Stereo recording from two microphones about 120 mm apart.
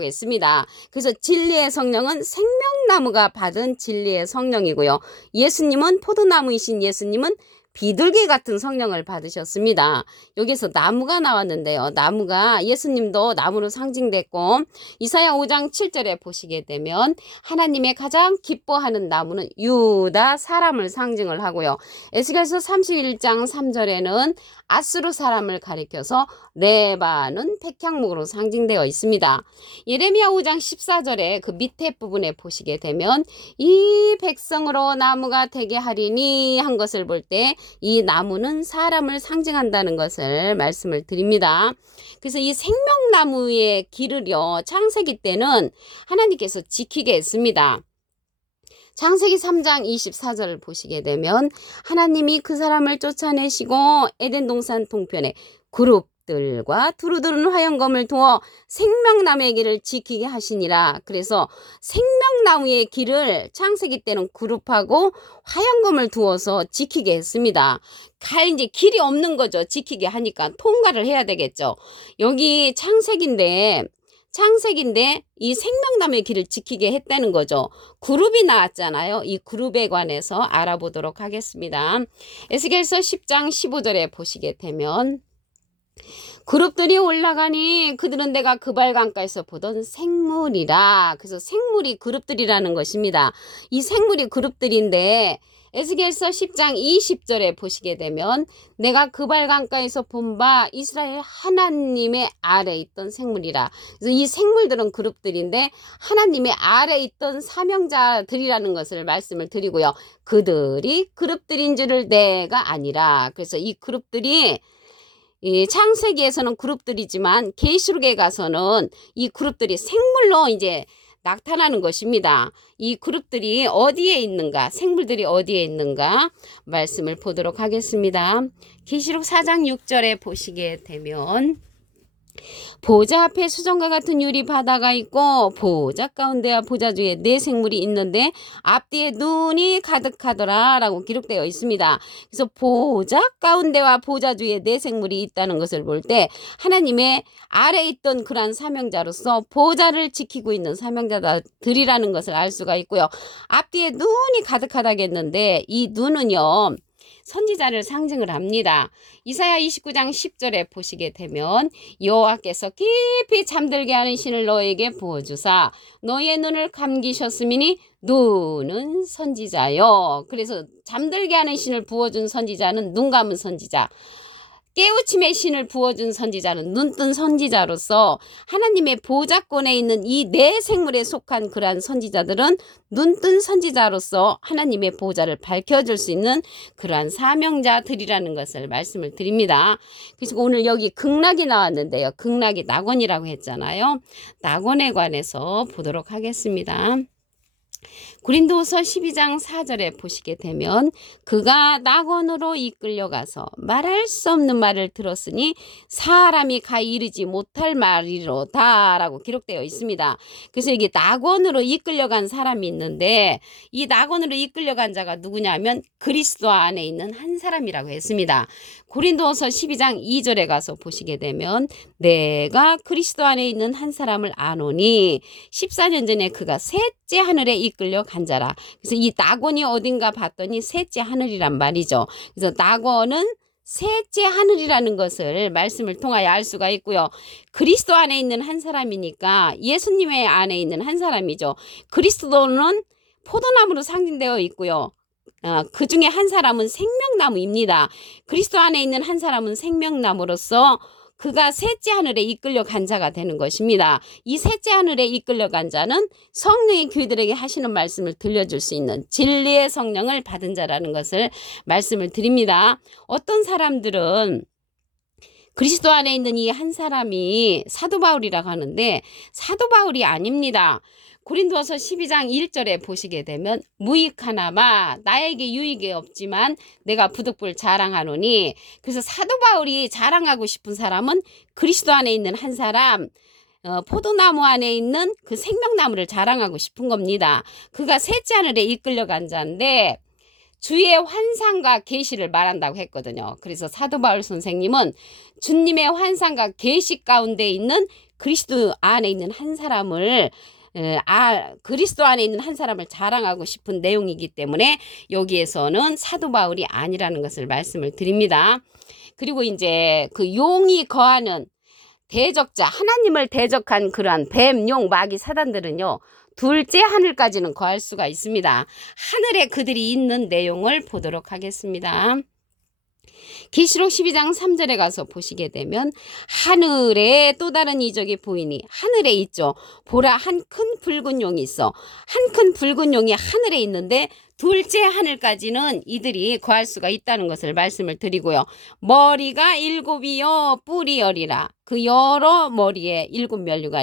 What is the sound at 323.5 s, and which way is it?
A woman's voice, 50° left (ahead or behind).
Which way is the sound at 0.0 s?
40° left (ahead or behind).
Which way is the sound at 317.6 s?
40° left (ahead or behind).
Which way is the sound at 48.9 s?
40° left (ahead or behind).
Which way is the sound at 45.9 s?
40° left (ahead or behind).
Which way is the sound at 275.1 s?
60° left (ahead or behind).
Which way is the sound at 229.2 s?
45° left (ahead or behind).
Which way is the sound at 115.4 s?
40° left (ahead or behind).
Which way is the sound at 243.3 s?
45° left (ahead or behind).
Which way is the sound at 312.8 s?
20° left (ahead or behind).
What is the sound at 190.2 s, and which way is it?
Speech, 40° left (ahead or behind).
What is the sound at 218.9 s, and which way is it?
Speech, 55° left (ahead or behind).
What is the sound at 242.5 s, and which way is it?
A woman's voice, 35° left (ahead or behind).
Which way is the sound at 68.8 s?
45° left (ahead or behind).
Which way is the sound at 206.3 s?
45° left (ahead or behind).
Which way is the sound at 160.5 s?
60° left (ahead or behind).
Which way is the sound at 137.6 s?
40° left (ahead or behind).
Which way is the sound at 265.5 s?
45° left (ahead or behind).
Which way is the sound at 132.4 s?
45° left (ahead or behind).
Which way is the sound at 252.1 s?
50° left (ahead or behind).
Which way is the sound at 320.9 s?
60° left (ahead or behind).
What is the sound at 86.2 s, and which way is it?
A woman's voice, 35° left (ahead or behind).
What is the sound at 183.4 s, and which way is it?
Speech, 35° left (ahead or behind).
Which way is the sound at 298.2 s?
50° left (ahead or behind).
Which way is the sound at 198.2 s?
55° left (ahead or behind).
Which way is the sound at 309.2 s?
50° left (ahead or behind).